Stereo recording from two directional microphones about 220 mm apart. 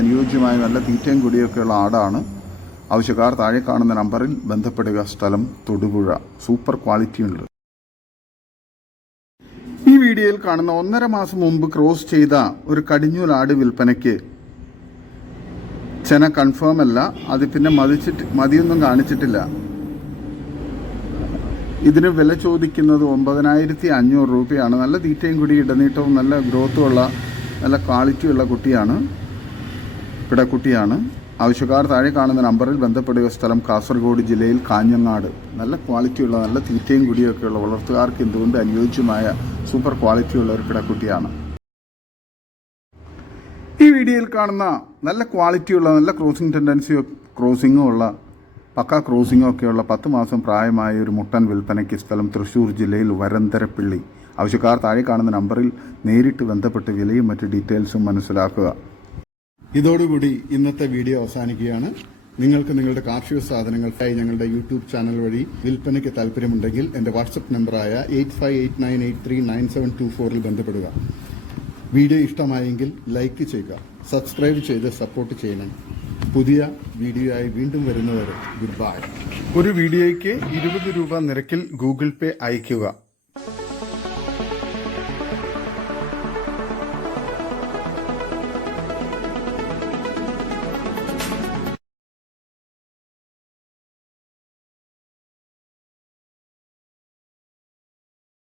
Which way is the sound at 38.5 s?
Centre (ahead or behind).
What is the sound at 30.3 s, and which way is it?
Speech, 5° left (ahead or behind).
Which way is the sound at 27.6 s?
15° left (ahead or behind).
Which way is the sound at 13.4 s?
Centre (ahead or behind).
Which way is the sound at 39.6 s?
5° left (ahead or behind).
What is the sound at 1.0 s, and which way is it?
A man's voice, 5° left (ahead or behind).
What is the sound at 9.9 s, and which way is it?
A man's voice, 15° left (ahead or behind).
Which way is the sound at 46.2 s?
10° left (ahead or behind).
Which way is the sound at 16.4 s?
15° left (ahead or behind).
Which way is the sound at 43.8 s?
Centre (ahead or behind).